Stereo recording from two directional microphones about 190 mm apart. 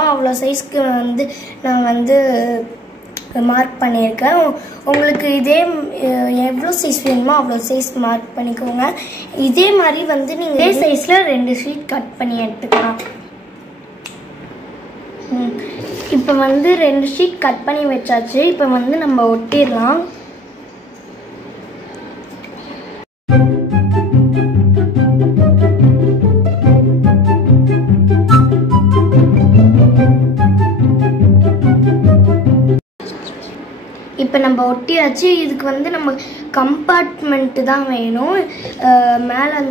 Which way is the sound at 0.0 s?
20° left (ahead or behind).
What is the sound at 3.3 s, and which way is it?
A woman's voice, 20° left (ahead or behind).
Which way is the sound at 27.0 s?
Centre (ahead or behind).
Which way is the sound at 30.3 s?
Centre (ahead or behind).